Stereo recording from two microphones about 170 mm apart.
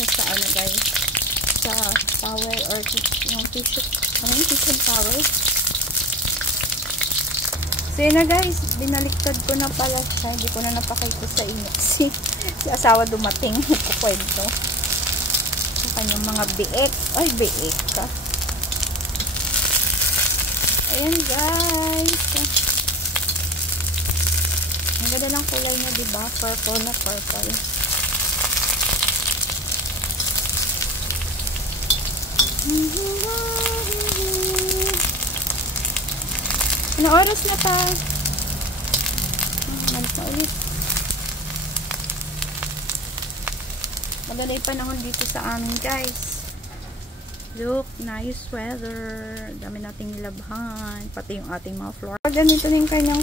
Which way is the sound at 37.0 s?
25° left (ahead or behind).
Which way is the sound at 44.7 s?
20° left (ahead or behind).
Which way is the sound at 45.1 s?
5° left (ahead or behind).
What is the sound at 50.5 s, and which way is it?
Speech, 10° left (ahead or behind).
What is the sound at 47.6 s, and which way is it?
Speech, 5° left (ahead or behind).